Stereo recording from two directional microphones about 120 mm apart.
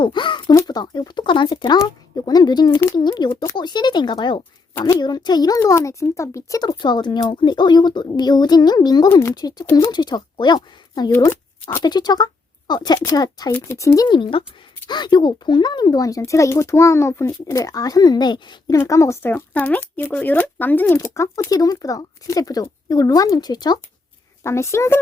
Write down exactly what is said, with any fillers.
너무 예쁘다. 이거 포토카드 한 세트랑 요거는 뮤직님, 손기님, 요것도 어 시리즈인가봐요. 그다음에 요런 제가 이런 도안을 진짜 미치도록 좋아하거든요. 근데 어 요것도 뮤직님, 민거훈님 출처 공동 출처 같고요. 그다음 요런 앞에 출처가 어 제, 제가 잘 진진님인가? 요거 복랑님 도안이죠. 제가 이거 도안어 분을 아셨는데 이름을 까먹었어요. 그 다음에 요거 요런 남준님 복화. 어 뒤에 너무 예쁘다. 진짜 예쁘죠? 요거 루아님 출처. 그 다음에 싱글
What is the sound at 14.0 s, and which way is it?
Speech, 40° left (ahead or behind).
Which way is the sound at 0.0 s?
45° left (ahead or behind).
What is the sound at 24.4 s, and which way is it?
Speech, 20° left (ahead or behind).